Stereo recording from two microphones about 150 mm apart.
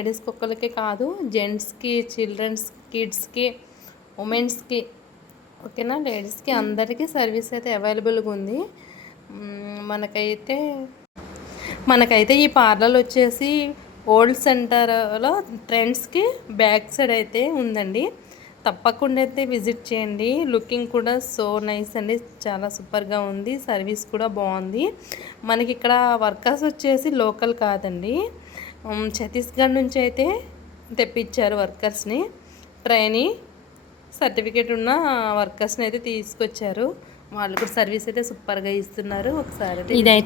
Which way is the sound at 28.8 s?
20° left (ahead or behind).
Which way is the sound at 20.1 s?
30° left (ahead or behind).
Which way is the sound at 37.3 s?
20° left (ahead or behind).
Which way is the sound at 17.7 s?
30° left (ahead or behind).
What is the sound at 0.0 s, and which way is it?
A woman's voice, 35° left (ahead or behind).